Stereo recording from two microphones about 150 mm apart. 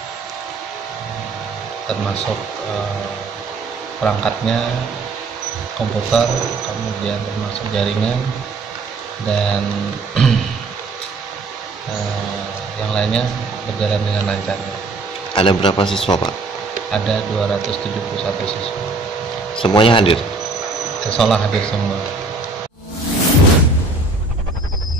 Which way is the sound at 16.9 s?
5° left (ahead or behind).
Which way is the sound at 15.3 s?
35° left (ahead or behind).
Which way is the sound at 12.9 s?
5° left (ahead or behind).